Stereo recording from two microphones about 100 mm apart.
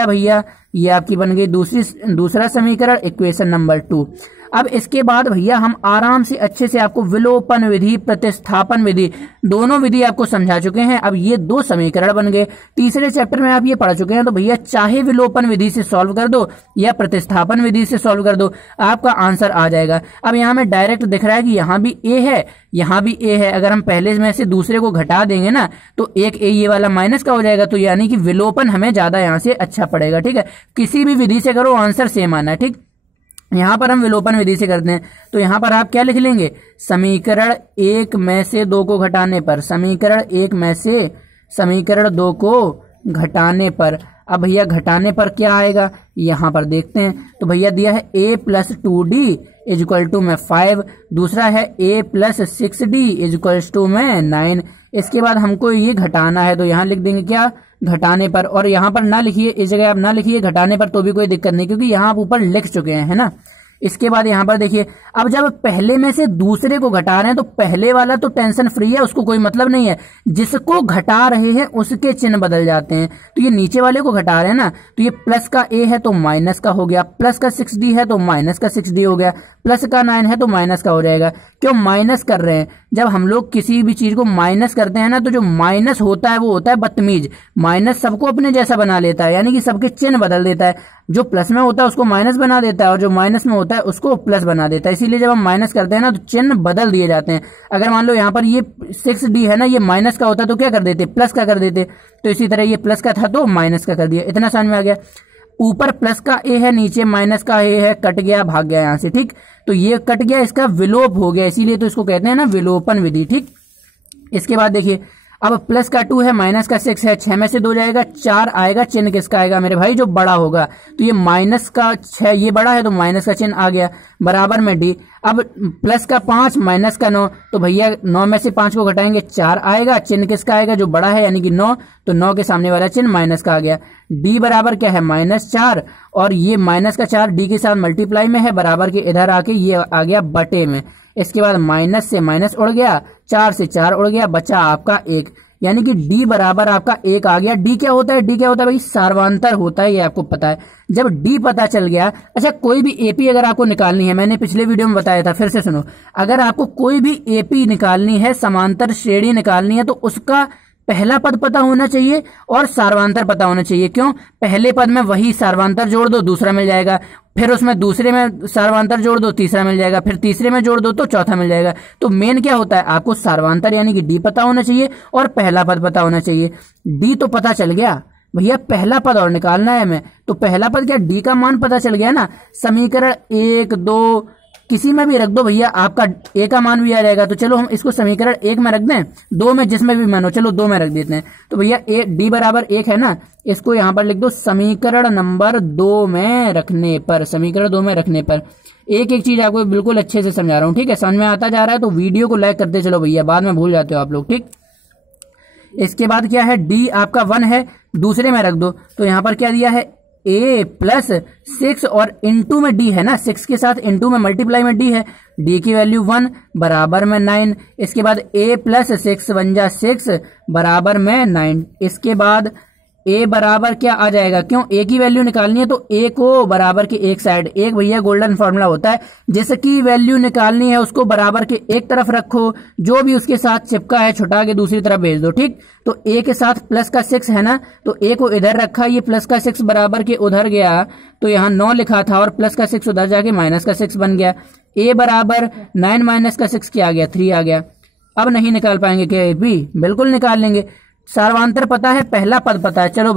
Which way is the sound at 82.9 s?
15° left (ahead or behind).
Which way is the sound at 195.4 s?
40° left (ahead or behind).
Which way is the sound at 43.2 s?
35° left (ahead or behind).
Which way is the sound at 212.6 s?
25° left (ahead or behind).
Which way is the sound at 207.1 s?
30° left (ahead or behind).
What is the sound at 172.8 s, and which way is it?
Speech, 30° left (ahead or behind).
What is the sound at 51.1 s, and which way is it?
A woman's voice, 25° left (ahead or behind).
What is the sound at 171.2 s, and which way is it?
Speech, 15° left (ahead or behind).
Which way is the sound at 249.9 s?
20° left (ahead or behind).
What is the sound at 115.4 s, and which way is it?
A woman's voice, 35° left (ahead or behind).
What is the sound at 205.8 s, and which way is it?
Speech, 30° left (ahead or behind).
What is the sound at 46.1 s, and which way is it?
A woman's voice, 35° left (ahead or behind).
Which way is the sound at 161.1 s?
25° left (ahead or behind).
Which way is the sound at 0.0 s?
25° left (ahead or behind).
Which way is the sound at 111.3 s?
30° left (ahead or behind).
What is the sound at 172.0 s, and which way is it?
Speech, 5° left (ahead or behind).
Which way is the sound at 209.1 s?
35° left (ahead or behind).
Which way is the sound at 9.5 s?
Centre (ahead or behind).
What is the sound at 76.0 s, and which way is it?
Speech, 15° left (ahead or behind).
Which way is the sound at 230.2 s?
25° left (ahead or behind).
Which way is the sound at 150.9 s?
30° left (ahead or behind).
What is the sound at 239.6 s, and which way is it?
Speech, 45° left (ahead or behind).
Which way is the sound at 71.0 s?
35° left (ahead or behind).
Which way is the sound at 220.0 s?
30° left (ahead or behind).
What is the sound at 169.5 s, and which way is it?
Speech, 20° left (ahead or behind).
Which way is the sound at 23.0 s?
15° left (ahead or behind).